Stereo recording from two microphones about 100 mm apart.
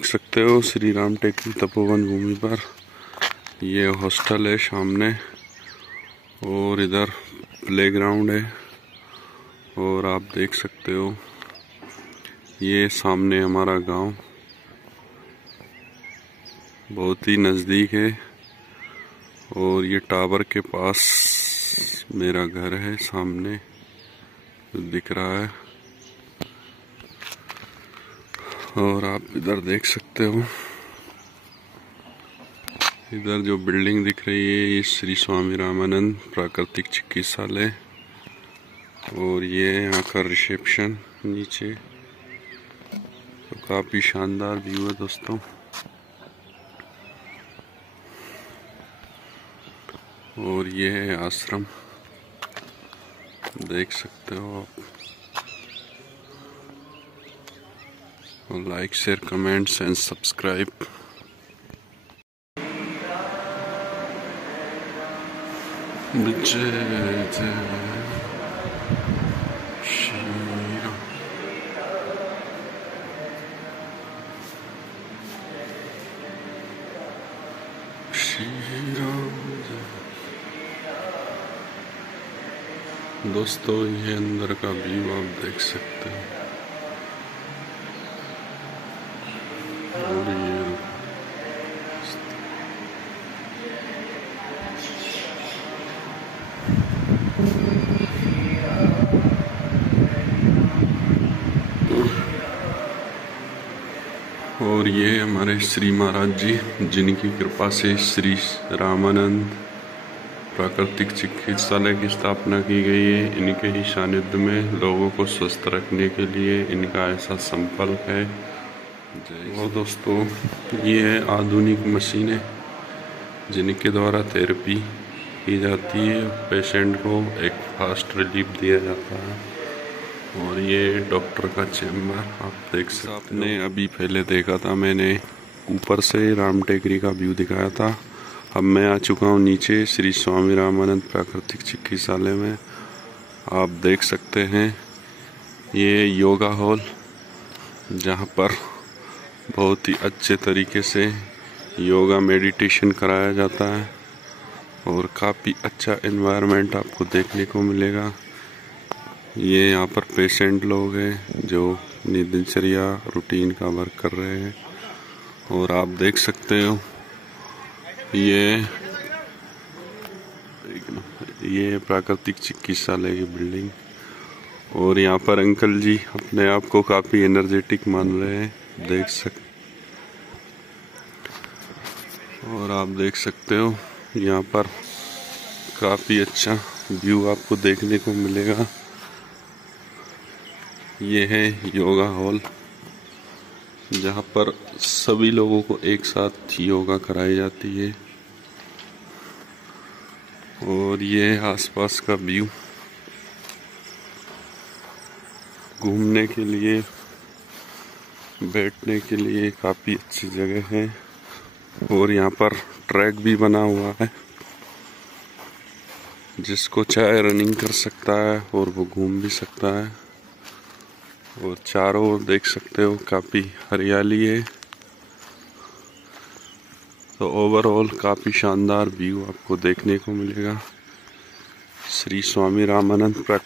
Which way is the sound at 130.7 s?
Centre (ahead or behind).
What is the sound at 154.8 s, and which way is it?
Speech, 5° right (ahead or behind).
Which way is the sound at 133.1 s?
10° left (ahead or behind).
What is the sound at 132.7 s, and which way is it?
Speech, 20° left (ahead or behind).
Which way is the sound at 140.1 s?
10° left (ahead or behind).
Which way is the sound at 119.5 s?
10° left (ahead or behind).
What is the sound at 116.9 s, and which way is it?
Speech, 10° left (ahead or behind).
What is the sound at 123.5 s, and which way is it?
Speech, centre (ahead or behind).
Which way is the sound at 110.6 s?
10° left (ahead or behind).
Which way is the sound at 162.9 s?
5° right (ahead or behind).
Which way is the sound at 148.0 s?
10° left (ahead or behind).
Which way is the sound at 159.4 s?
15° left (ahead or behind).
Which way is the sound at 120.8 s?
10° right (ahead or behind).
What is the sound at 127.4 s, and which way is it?
Speech, 10° left (ahead or behind).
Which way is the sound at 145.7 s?
5° left (ahead or behind).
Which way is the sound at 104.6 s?
15° left (ahead or behind).